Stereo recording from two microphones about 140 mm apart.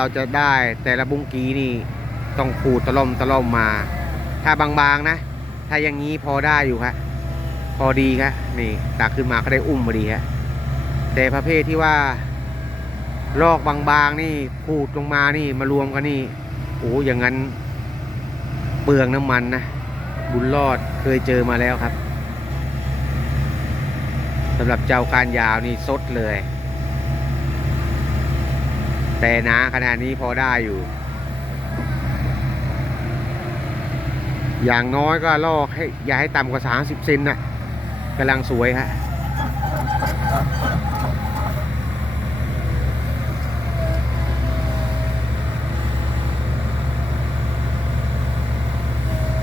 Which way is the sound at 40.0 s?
35° right (ahead or behind).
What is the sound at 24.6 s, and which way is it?
Speech, centre (ahead or behind).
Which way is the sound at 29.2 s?
5° right (ahead or behind).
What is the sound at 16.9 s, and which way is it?
Speech, 5° right (ahead or behind).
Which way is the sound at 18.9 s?
5° right (ahead or behind).